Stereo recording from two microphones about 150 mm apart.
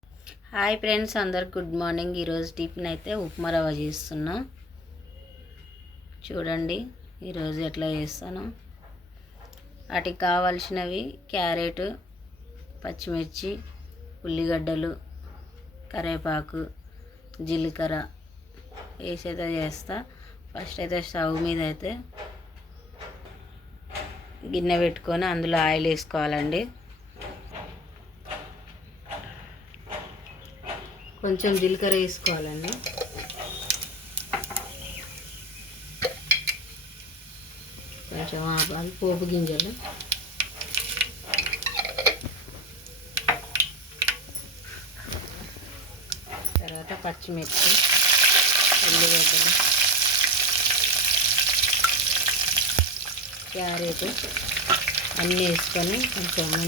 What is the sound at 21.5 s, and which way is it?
Speech, 25° left (ahead or behind).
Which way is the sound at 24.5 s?
Centre (ahead or behind).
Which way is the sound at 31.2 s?
60° left (ahead or behind).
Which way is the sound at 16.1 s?
25° left (ahead or behind).